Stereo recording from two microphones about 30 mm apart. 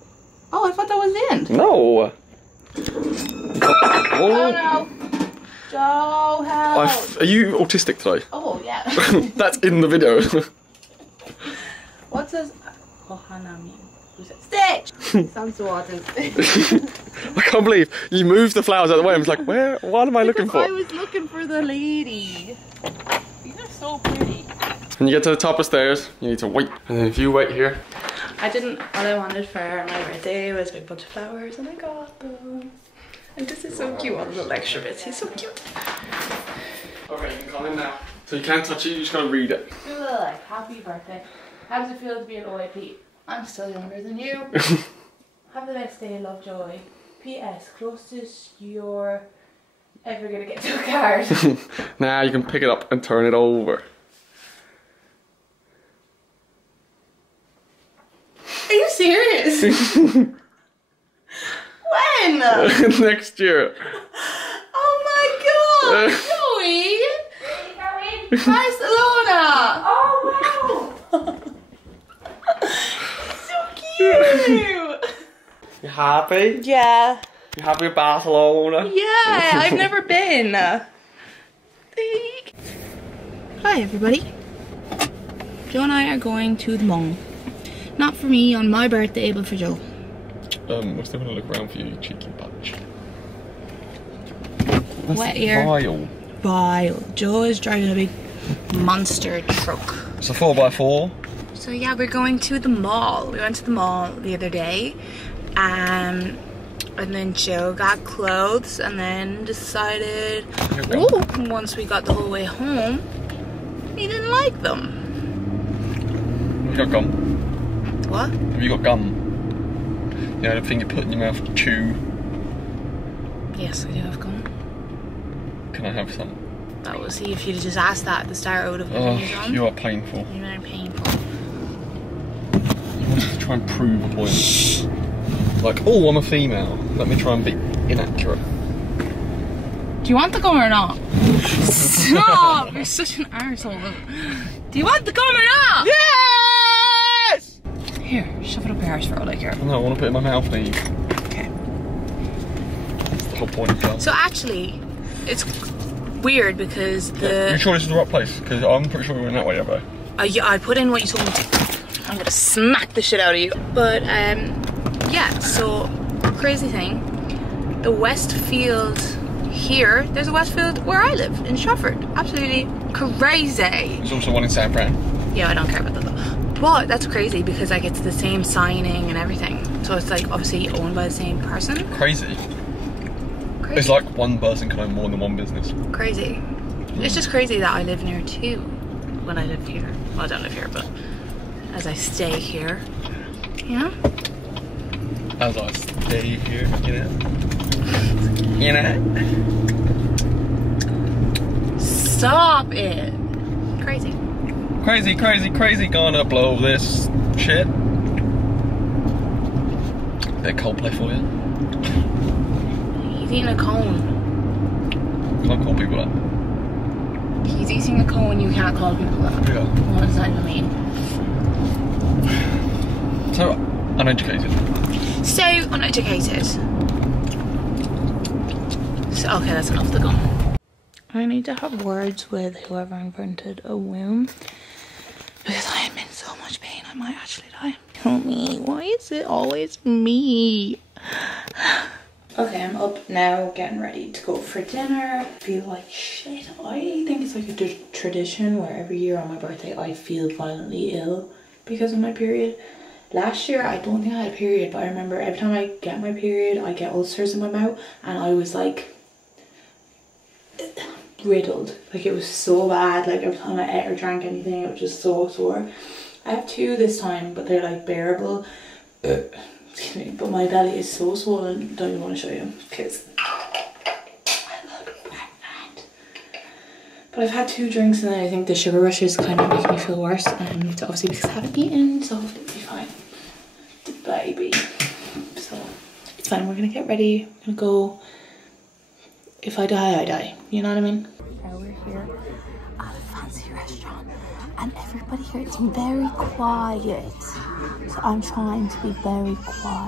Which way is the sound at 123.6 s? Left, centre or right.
Centre.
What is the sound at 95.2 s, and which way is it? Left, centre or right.
Speech, centre.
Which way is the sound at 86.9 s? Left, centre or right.
Centre.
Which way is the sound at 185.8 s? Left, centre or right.
Centre.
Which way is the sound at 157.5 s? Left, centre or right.
Left.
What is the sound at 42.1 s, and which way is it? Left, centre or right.
Speech, centre.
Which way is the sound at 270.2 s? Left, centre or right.
Centre.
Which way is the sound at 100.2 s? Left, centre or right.
Left.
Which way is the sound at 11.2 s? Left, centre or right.
Centre.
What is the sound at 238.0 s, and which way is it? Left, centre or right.
Speech, centre.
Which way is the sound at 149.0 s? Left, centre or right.
Centre.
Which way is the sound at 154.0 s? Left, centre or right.
Centre.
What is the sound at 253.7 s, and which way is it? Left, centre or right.
A woman's voice, centre.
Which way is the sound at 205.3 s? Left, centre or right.
Left.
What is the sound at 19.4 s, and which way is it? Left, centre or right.
Speech, centre.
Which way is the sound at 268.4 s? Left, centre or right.
Centre.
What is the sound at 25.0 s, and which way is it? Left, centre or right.
Speech, right.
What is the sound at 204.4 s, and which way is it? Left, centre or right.
Vehicle, left.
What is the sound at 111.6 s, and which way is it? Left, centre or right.
Speech, centre.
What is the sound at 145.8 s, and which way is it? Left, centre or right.
Whimper, left.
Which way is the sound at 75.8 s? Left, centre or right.
Right.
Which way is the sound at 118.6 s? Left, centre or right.
Left.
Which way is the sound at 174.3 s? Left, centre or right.
Left.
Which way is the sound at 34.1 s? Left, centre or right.
Centre.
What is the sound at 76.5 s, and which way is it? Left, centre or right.
Speech, centre.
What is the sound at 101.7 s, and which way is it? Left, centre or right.
Speech, centre.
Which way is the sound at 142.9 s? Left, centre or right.
Centre.